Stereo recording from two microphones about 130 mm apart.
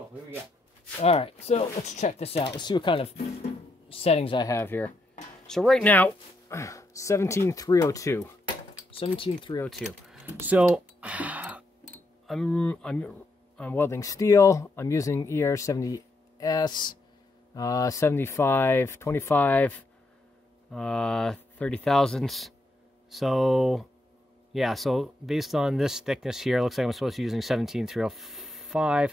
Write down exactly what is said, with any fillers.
What do we got? Alright, so let's check this out. Let's see what kind of settings I have here. So right now, seventeen three oh two. seventeen three oh two. So I'm I'm I'm welding steel. I'm using E R seventy S, uh, seventy-five twenty-five, uh, thirty thousandths. So yeah, so based on this thickness here, it looks like I'm supposed to be using seventeen three oh five.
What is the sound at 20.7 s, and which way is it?
Speech, 5° left (ahead or behind).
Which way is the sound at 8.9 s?
45° left (ahead or behind).